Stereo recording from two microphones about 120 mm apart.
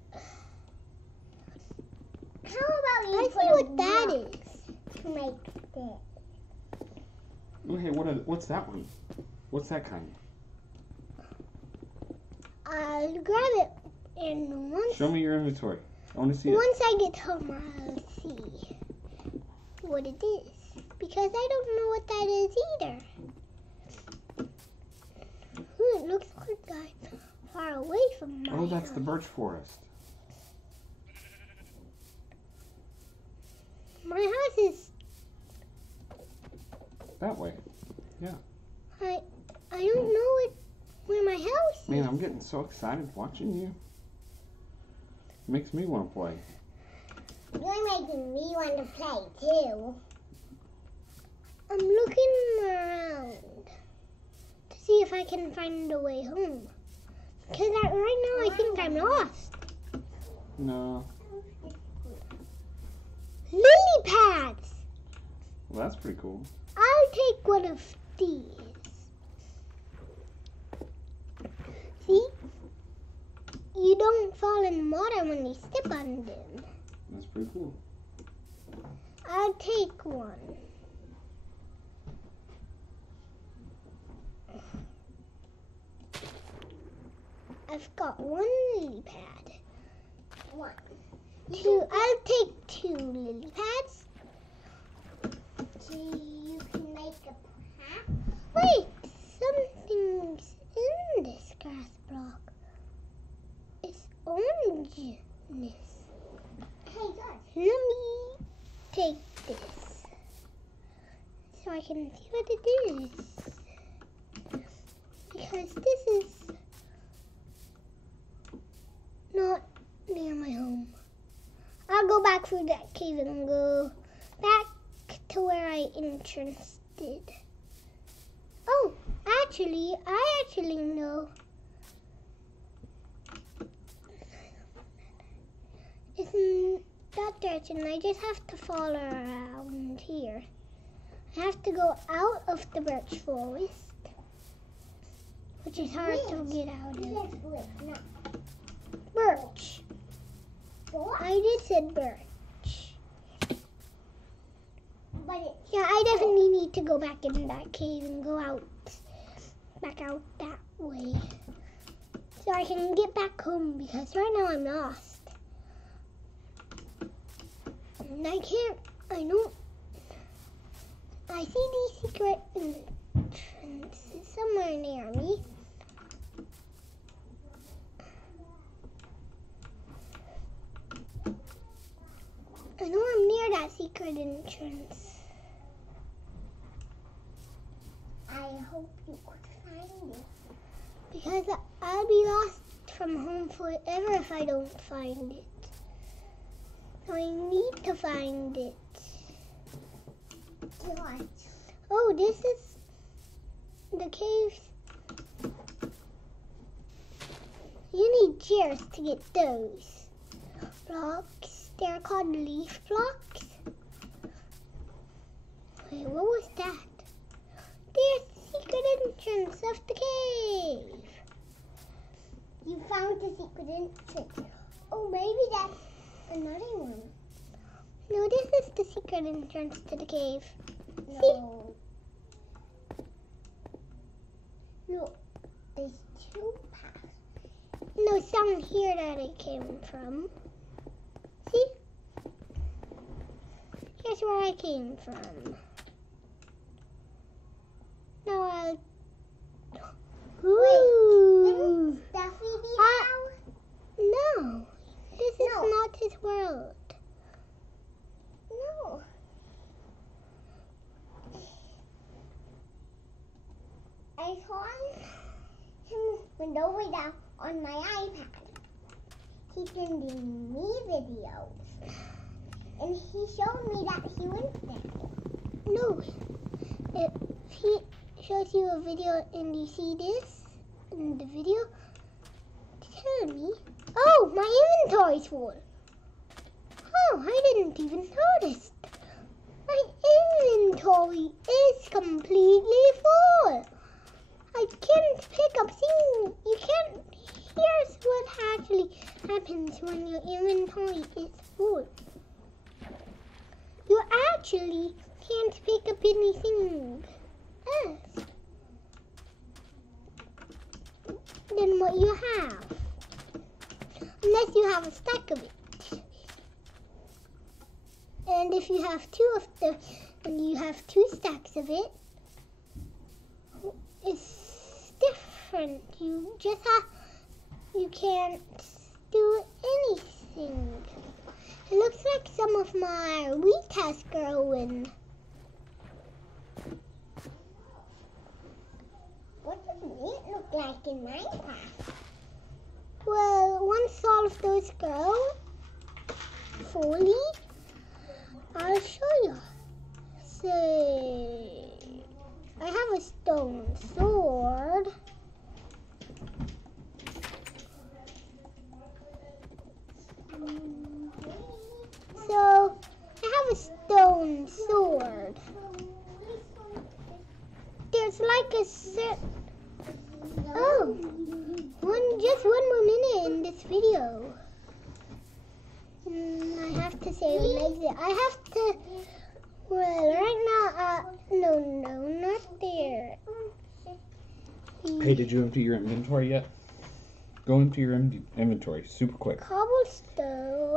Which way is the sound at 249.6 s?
5° right (ahead or behind).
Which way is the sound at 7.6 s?
20° right (ahead or behind).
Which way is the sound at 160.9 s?
Centre (ahead or behind).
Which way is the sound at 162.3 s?
Centre (ahead or behind).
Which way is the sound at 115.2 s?
Centre (ahead or behind).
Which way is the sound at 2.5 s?
60° left (ahead or behind).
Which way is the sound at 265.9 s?
25° left (ahead or behind).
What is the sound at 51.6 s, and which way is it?
A child's voice, centre (ahead or behind).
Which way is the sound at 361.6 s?
5° right (ahead or behind).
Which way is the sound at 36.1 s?
Centre (ahead or behind).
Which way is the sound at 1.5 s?
Centre (ahead or behind).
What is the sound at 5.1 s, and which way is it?
A child's voice, 25° left (ahead or behind).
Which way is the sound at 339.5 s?
25° left (ahead or behind).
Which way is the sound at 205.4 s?
20° left (ahead or behind).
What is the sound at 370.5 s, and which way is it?
A child's voice, centre (ahead or behind).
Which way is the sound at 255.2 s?
Centre (ahead or behind).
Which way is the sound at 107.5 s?
Centre (ahead or behind).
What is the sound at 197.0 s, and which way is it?
A child's voice, 5° right (ahead or behind).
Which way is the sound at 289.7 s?
5° right (ahead or behind).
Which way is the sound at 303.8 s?
5° right (ahead or behind).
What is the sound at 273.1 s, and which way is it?
A child's voice, 25° left (ahead or behind).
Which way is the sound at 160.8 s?
5° left (ahead or behind).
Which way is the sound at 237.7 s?
Centre (ahead or behind).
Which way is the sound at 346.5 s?
Centre (ahead or behind).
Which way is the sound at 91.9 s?
Centre (ahead or behind).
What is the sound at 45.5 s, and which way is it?
Speech, 25° right (ahead or behind).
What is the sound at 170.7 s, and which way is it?
A child's voice, centre (ahead or behind).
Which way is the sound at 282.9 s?
5° right (ahead or behind).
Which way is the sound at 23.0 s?
Centre (ahead or behind).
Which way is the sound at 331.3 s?
Centre (ahead or behind).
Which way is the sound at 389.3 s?
Centre (ahead or behind).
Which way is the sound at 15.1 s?
25° right (ahead or behind).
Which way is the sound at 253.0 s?
25° left (ahead or behind).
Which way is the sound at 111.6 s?
Centre (ahead or behind).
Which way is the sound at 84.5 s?
Centre (ahead or behind).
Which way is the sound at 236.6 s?
25° left (ahead or behind).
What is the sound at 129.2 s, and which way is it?
A child's voice, 5° right (ahead or behind).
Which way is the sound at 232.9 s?
Centre (ahead or behind).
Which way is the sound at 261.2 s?
20° left (ahead or behind).